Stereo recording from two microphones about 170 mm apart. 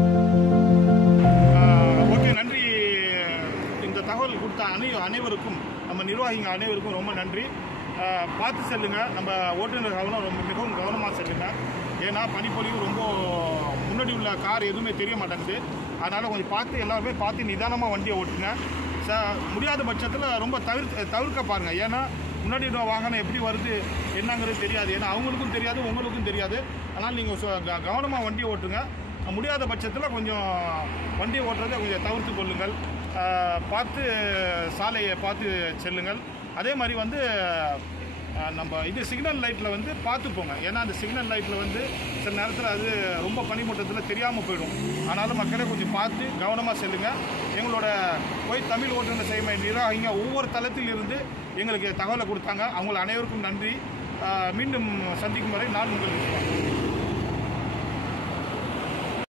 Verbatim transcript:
Okay, நன்றி. இந்த தகவல் கொடுத்த அனை அனைவருக்கும் நம்ம நிர்வாகிகள் அனைவருக்கும் ரொம்ப நன்றி. பார்த்து செல்லுங்க, நம்ம ஓட்டுநர் கவனம் ரொம்ப மிகவும் கவனமாக செல்லுங்க. ஏன்னா பனிப்பொழிவு ரொம்ப முன்னாடி உள்ள கார் எதுவுமே தெரிய மாட்டேங்குது. அதனால் கொஞ்சம் பார்த்து எல்லாருமே பார்த்து நிதானமாக வண்டியை ஓட்டுங்க. ச முடியாத பட்சத்தில் ரொம்ப தவிர்க்க தவிர்க்க பாருங்கள். ஏன்னா முன்னாடி வாகனம் எப்படி வருது என்னங்கிறது தெரியாது. ஏன்னா அவங்களுக்கும் தெரியாது, உங்களுக்கும் தெரியாது. அதனால் நீங்கள் கவனமாக வண்டியை ஓட்டுங்க. முடியாத பட்சத்தில் கொஞ்சம் வண்டியை ஓட்டுறதை கொஞ்சம் தவிர்த்து கொள்ளுங்கள். பார்த்து சாலையை பார்த்து செல்லுங்கள். அதே மாதிரி வந்து நம்ம இது சிக்னல் லைட்டில் வந்து பார்த்து போங்க. ஏன்னா அந்த சிக்னல் லைட்டில் வந்து சில நேரத்தில் அது ரொம்ப பனிமூட்டத்தில் தெரியாமல் போயிடும். ஆனாலும் மக்களை கொஞ்சம் பார்த்து கவனமாக செல்லுங்கள். எங்களோட போய் தமிழ் ஓட்டுநர் சேவை நிர்வாகிங்க ஒவ்வொரு தளத்தில் இருந்து எங்களுக்கு தகவலை கொடுத்தாங்க. அவங்கள அனைவருக்கும் நன்றி. மீண்டும் சந்திக்கும் வரை நான் உங்களுக்கு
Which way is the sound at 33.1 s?
15° left (ahead or behind).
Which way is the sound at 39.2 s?
20° left (ahead or behind).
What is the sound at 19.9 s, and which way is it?
Speech, 25° left (ahead or behind).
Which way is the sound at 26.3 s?
25° left (ahead or behind).